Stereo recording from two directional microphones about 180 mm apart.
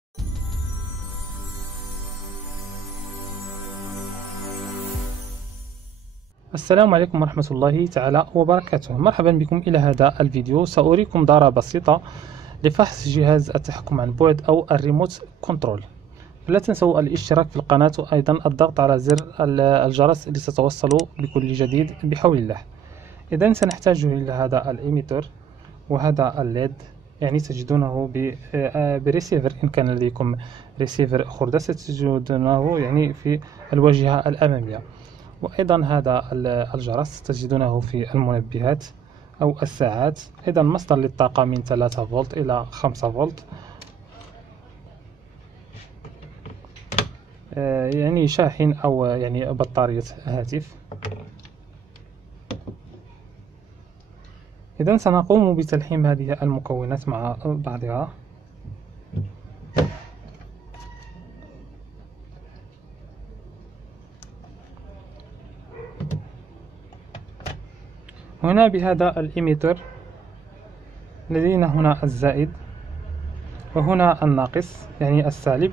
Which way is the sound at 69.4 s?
10° right (ahead or behind).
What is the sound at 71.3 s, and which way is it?
A man's voice, 15° right (ahead or behind).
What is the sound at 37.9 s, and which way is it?
Speech, 25° right (ahead or behind).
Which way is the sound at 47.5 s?
15° right (ahead or behind).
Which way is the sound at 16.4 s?
10° right (ahead or behind).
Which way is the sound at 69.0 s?
5° left (ahead or behind).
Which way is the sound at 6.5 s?
30° right (ahead or behind).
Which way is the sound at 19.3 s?
25° right (ahead or behind).